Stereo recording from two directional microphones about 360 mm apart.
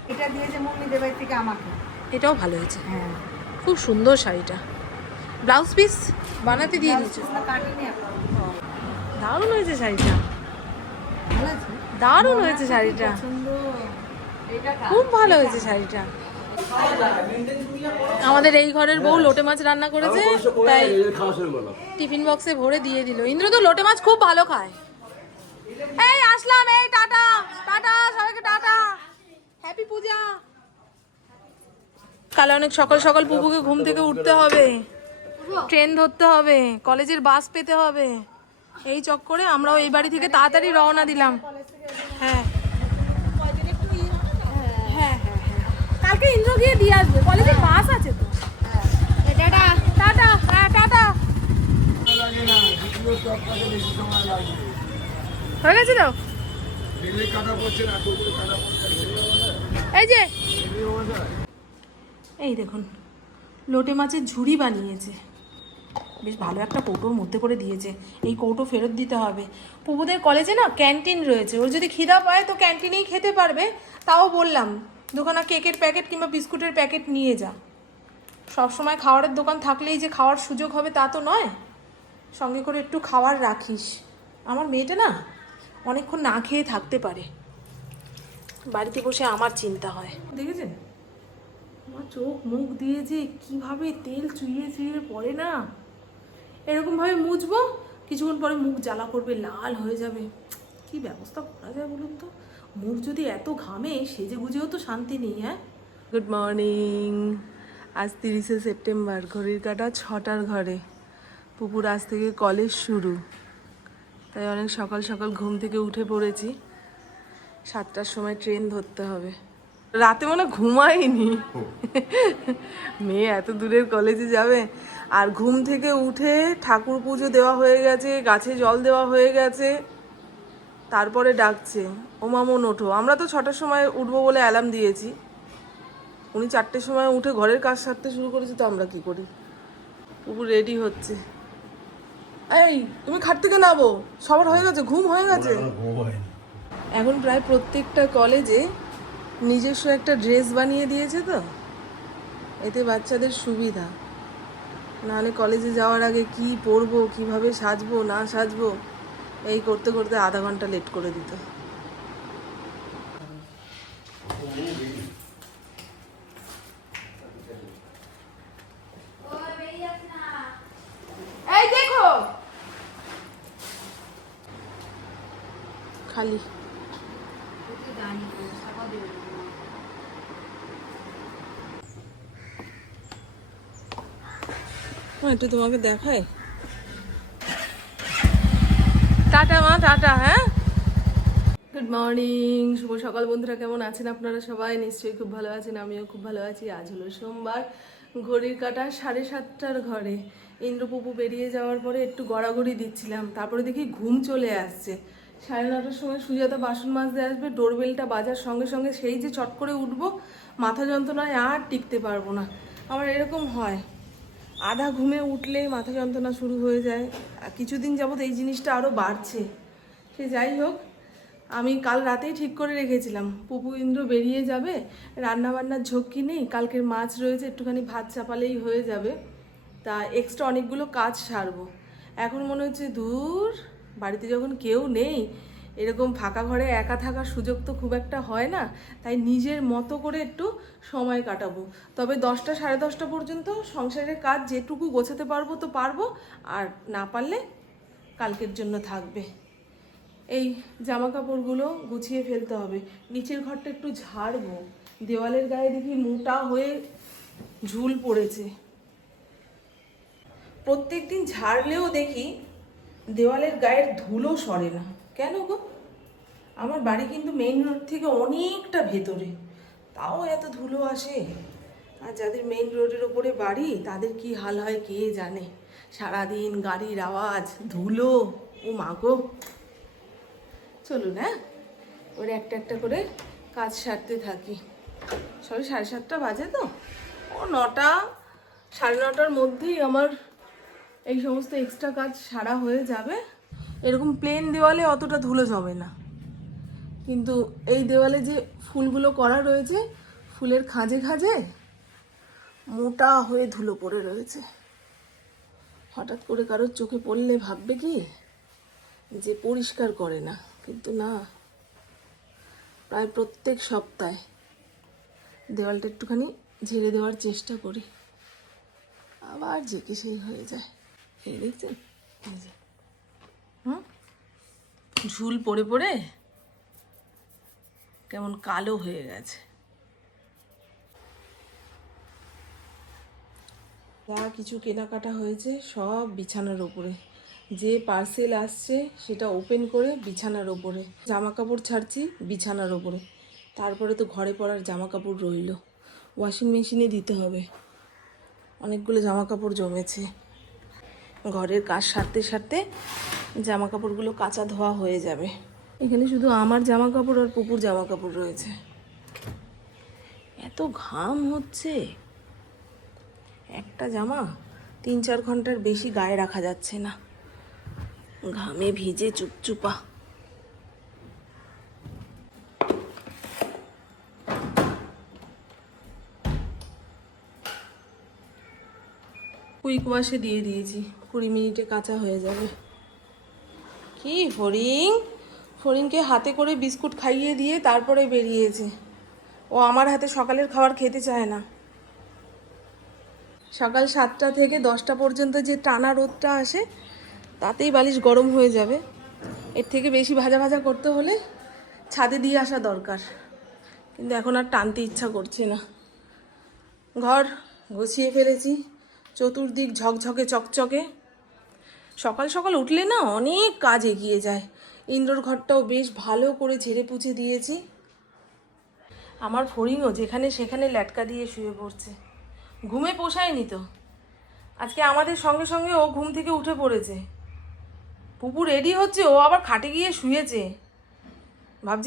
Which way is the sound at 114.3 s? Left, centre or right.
Centre.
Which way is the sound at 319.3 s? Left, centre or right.
Centre.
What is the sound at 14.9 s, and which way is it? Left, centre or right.
A woman's voice, centre.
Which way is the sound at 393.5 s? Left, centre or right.
Centre.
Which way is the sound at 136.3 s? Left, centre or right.
Centre.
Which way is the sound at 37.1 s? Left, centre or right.
Left.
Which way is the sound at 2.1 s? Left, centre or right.
Centre.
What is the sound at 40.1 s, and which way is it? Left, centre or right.
A woman's voice, left.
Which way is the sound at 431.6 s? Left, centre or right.
Centre.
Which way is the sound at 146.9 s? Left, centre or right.
Centre.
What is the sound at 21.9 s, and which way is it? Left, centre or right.
A woman's voice, centre.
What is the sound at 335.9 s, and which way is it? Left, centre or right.
Speech, centre.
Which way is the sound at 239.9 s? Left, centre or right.
Centre.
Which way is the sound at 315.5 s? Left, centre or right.
Centre.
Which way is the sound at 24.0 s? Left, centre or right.
Centre.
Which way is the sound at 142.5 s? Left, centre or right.
Centre.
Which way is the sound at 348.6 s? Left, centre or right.
Centre.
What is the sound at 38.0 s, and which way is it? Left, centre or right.
A woman's voice, left.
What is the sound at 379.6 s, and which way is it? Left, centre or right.
A woman's voice, centre.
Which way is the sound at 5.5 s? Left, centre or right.
Centre.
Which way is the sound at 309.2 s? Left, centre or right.
Centre.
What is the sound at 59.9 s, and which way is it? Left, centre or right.
Speech, right.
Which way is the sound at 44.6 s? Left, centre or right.
Centre.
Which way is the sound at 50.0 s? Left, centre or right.
Centre.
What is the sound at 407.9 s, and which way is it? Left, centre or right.
A woman's voice, centre.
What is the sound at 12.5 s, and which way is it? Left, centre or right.
A woman's voice, left.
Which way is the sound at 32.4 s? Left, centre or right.
Left.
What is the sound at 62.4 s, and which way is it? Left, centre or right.
A woman's voice, centre.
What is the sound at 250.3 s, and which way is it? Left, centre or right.
A woman's voice, centre.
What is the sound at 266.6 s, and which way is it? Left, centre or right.
A woman's voice, centre.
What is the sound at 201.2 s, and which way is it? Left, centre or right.
A woman's voice, centre.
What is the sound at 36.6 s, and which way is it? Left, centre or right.
A woman's voice, left.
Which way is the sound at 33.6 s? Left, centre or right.
Centre.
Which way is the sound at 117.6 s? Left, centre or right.
Centre.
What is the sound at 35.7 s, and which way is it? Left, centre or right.
A woman's voice, left.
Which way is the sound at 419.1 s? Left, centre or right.
Centre.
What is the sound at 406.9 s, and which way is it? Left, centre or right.
A woman's voice, centre.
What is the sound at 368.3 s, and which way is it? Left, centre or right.
A woman's voice, centre.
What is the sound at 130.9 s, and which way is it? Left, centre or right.
A woman's voice, centre.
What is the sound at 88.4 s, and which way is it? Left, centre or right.
A woman's voice, centre.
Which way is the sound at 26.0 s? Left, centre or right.
Centre.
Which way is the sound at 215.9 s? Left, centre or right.
Centre.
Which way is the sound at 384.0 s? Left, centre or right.
Right.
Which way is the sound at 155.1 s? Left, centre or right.
Centre.